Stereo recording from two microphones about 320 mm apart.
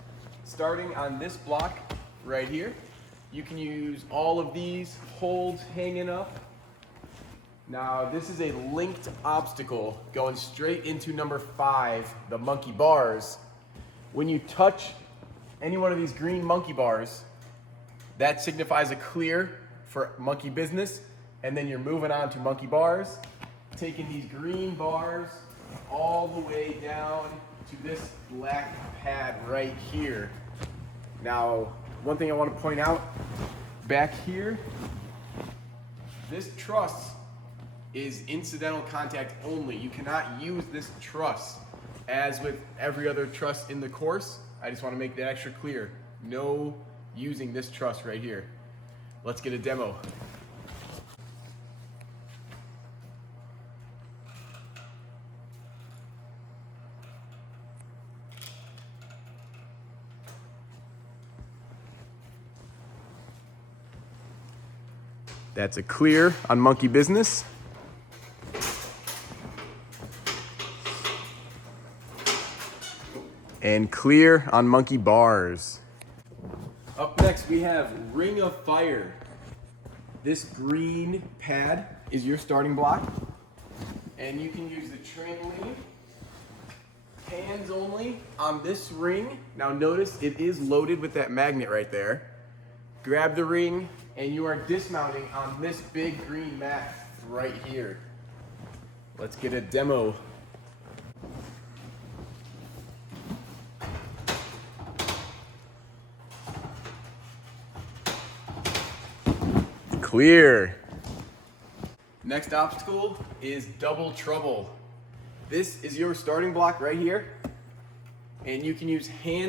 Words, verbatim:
Starting on this block right here, you can use all of these holds hanging up. Now this is a linked obstacle going straight into number five, the monkey bars. When you touch any one of these green monkey bars, that signifies a clear for monkey business, and then you're moving on to monkey bars, taking these green bars all the way down to this black pad right here. Now, one thing I want to point out, back here, this truss is incidental contact only. You cannot use this truss. As with every other truss in the course, I just want to make that extra clear. No using this truss right here. Let's get a demo. That's a clear on monkey business. And clear on monkey bars. Up next we have Ring of Fire. This green pad is your starting block, and you can use the trampoline, hands only on this ring. Now notice it is loaded with that magnet right there. Grab the ring and you are dismounting on this big green mat right here. Let's get a demo. Clear. Next obstacle is Double Trouble. This is your starting block right here, and you can use hand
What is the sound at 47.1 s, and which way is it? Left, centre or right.
A man's voice, centre.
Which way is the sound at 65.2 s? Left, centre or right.
Centre.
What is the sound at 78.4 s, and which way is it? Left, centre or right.
Speech, right.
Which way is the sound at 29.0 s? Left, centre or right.
Centre.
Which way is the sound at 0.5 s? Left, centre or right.
Centre.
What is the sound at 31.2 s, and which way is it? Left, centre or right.
A man's voice, centre.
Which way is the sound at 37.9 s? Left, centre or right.
Centre.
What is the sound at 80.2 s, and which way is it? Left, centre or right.
Speech, right.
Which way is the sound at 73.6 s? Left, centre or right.
Centre.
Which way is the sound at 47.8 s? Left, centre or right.
Centre.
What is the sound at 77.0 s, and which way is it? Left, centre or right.
Basketball bounce, centre.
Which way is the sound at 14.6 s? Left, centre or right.
Centre.